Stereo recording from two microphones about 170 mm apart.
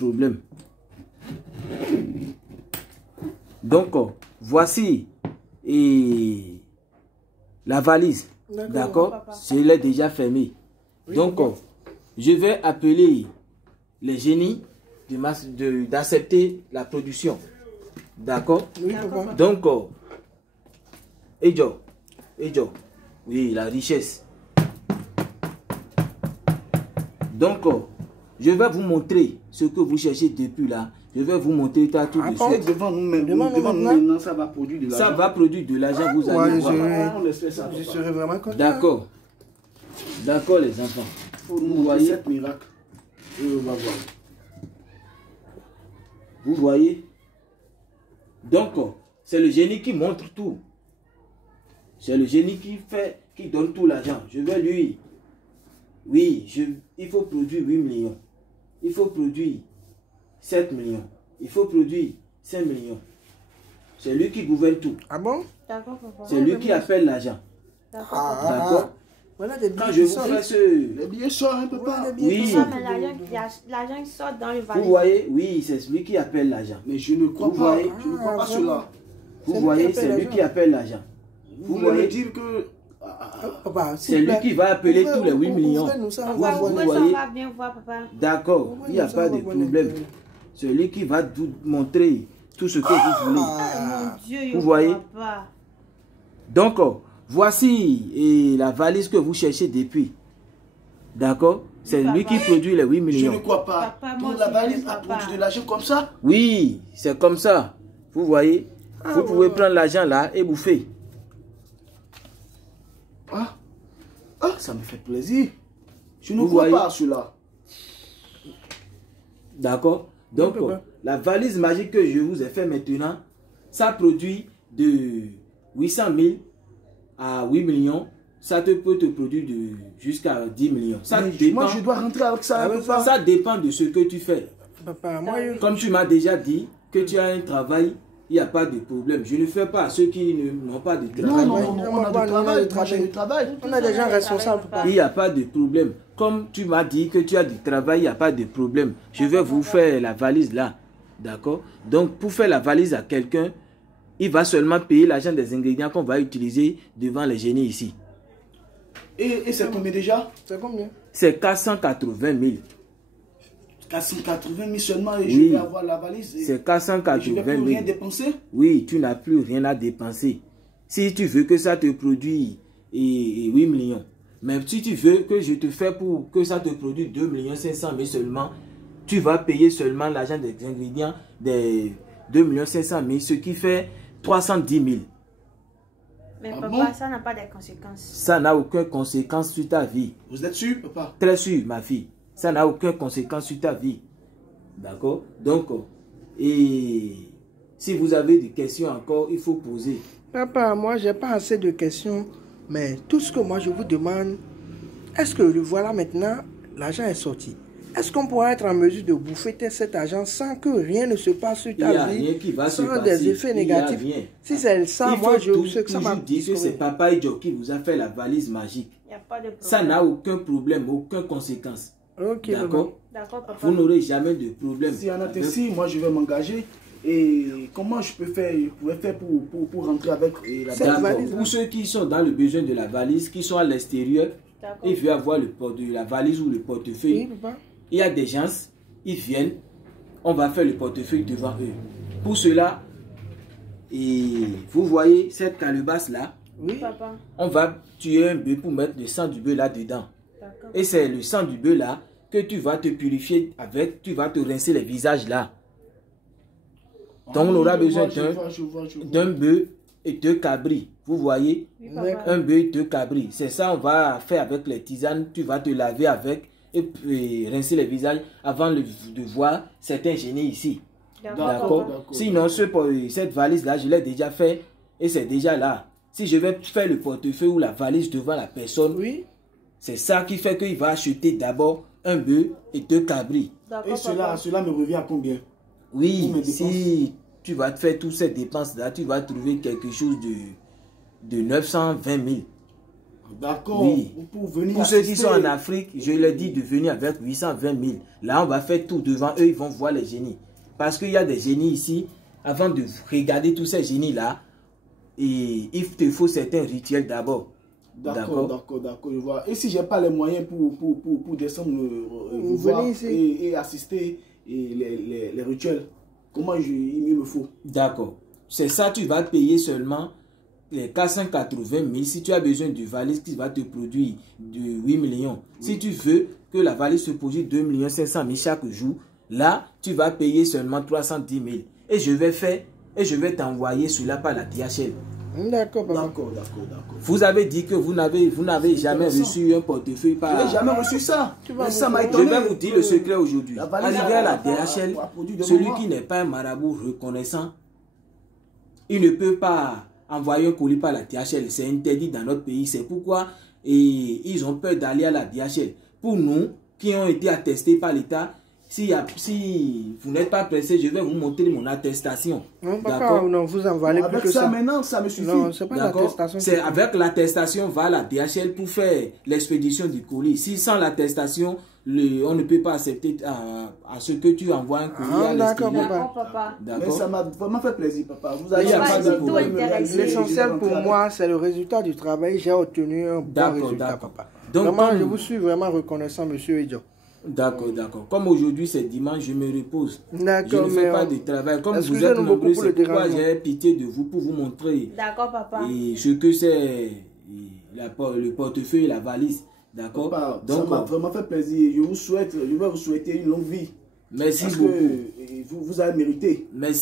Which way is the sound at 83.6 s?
20° right (ahead or behind).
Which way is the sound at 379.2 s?
20° right (ahead or behind).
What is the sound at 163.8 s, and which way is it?
Speech, 50° left (ahead or behind).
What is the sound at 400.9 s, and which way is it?
A man's voice, 15° left (ahead or behind).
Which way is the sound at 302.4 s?
65° left (ahead or behind).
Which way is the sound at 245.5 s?
70° left (ahead or behind).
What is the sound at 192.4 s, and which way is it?
Speech, 15° right (ahead or behind).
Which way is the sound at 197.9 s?
25° left (ahead or behind).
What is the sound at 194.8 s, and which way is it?
Speech, 25° left (ahead or behind).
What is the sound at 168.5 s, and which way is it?
Speech, 20° left (ahead or behind).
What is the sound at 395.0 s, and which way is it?
Speech, 10° right (ahead or behind).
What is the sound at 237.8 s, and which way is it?
Speech, 40° left (ahead or behind).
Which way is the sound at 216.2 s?
30° left (ahead or behind).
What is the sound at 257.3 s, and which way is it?
A man's voice, 20° left (ahead or behind).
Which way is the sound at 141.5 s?
15° right (ahead or behind).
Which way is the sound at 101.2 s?
10° right (ahead or behind).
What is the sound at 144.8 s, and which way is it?
Speech, 15° left (ahead or behind).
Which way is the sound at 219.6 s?
35° left (ahead or behind).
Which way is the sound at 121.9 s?
20° left (ahead or behind).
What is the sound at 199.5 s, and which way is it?
Speech, 40° left (ahead or behind).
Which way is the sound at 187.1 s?
20° left (ahead or behind).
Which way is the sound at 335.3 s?
5° right (ahead or behind).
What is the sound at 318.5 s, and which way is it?
Speech, 30° left (ahead or behind).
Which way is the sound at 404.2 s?
30° left (ahead or behind).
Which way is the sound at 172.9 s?
30° left (ahead or behind).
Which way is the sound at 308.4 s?
30° left (ahead or behind).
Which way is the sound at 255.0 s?
5° right (ahead or behind).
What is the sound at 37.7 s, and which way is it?
Speech, 15° right (ahead or behind).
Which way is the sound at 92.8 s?
20° right (ahead or behind).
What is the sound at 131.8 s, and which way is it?
Speech, 15° left (ahead or behind).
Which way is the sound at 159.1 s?
55° left (ahead or behind).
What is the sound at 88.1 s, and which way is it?
A man's voice, 20° left (ahead or behind).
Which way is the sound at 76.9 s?
35° left (ahead or behind).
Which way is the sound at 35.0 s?
30° left (ahead or behind).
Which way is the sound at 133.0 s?
30° left (ahead or behind).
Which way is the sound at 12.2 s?
30° left (ahead or behind).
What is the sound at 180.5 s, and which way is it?
Speech, 30° right (ahead or behind).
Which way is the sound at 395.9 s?
30° left (ahead or behind).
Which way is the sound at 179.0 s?
10° right (ahead or behind).